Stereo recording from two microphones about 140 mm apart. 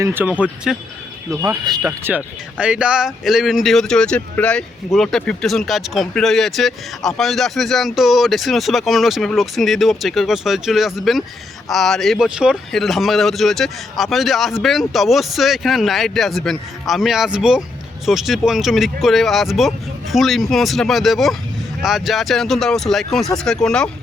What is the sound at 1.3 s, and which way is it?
Speech, 20° right (ahead or behind).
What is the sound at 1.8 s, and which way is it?
Speech, 10° right (ahead or behind).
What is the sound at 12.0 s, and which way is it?
Speech, centre (ahead or behind).